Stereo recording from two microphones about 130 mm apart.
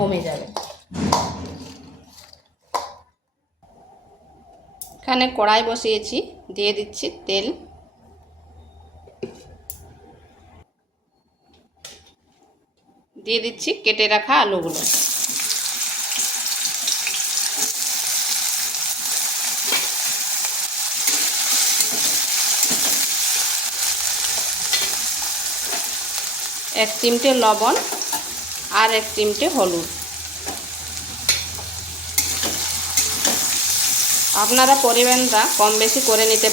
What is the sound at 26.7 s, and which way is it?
Frying, 5° right (ahead or behind).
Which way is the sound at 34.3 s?
10° right (ahead or behind).